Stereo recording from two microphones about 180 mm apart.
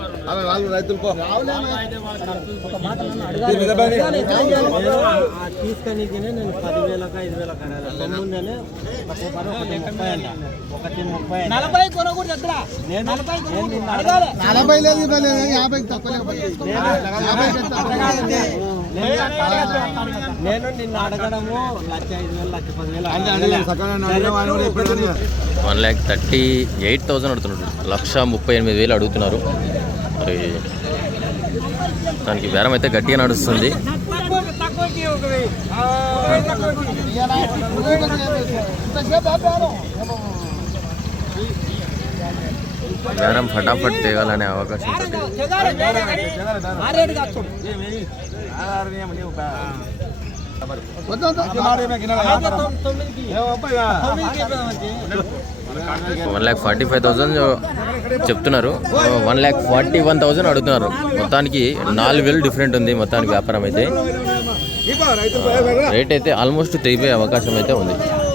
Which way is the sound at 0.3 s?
25° right (ahead or behind).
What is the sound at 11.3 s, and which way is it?
Speech, 5° right (ahead or behind).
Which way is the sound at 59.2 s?
5° left (ahead or behind).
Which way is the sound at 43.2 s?
10° right (ahead or behind).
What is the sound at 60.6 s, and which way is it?
A man's voice, centre (ahead or behind).